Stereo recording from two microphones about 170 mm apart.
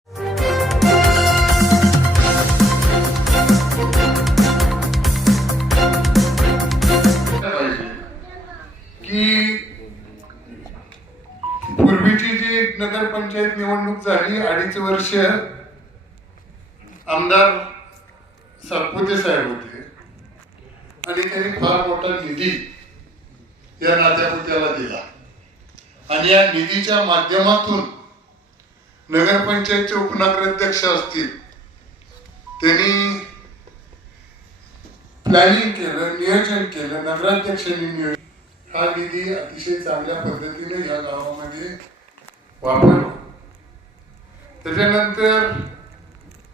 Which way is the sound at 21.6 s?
35° right (ahead or behind).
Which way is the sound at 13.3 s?
10° left (ahead or behind).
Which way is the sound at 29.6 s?
Centre (ahead or behind).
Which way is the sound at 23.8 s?
60° right (ahead or behind).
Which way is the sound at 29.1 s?
10° right (ahead or behind).